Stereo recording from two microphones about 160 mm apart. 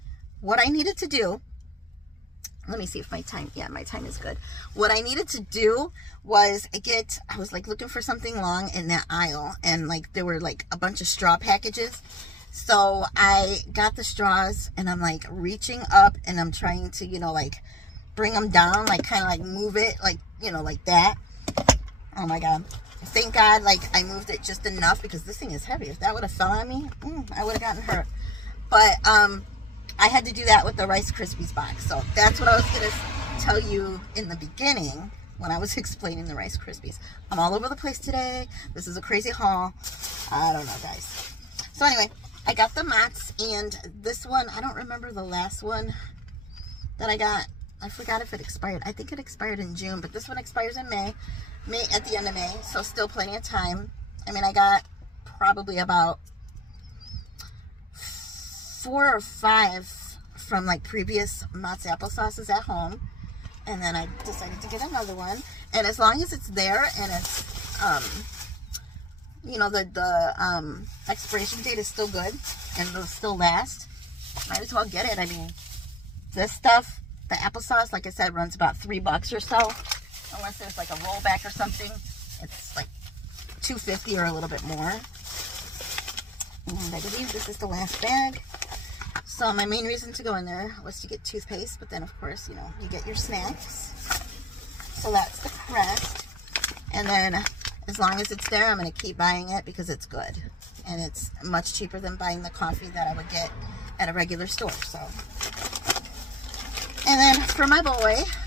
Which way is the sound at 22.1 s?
20° left (ahead or behind).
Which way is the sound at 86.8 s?
15° left (ahead or behind).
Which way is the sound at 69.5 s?
25° left (ahead or behind).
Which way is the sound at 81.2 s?
Centre (ahead or behind).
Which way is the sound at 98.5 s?
25° left (ahead or behind).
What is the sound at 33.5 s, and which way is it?
Speech, 25° left (ahead or behind).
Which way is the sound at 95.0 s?
20° left (ahead or behind).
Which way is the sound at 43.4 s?
25° left (ahead or behind).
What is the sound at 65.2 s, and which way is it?
Speech, 25° left (ahead or behind).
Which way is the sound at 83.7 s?
20° left (ahead or behind).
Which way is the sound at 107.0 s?
20° left (ahead or behind).